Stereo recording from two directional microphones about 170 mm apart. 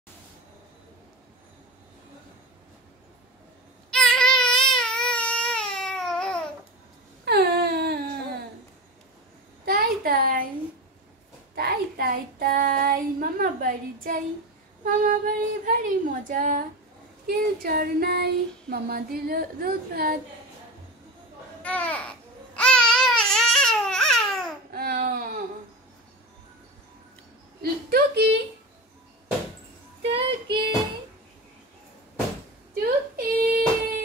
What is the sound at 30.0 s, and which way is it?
Child singing, 30° right (ahead or behind).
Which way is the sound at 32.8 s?
60° right (ahead or behind).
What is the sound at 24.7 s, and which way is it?
Baby cry, 60° right (ahead or behind).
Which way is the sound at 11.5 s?
65° right (ahead or behind).